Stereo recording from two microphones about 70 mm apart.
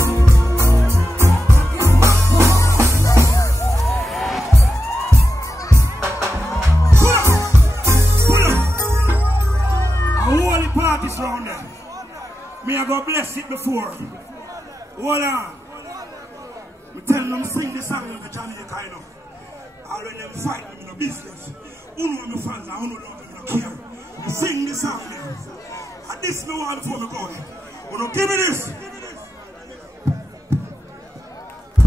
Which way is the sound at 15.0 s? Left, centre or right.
Right.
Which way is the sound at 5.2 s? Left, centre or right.
Left.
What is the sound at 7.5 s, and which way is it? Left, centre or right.
Music, right.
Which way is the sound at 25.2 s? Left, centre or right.
Left.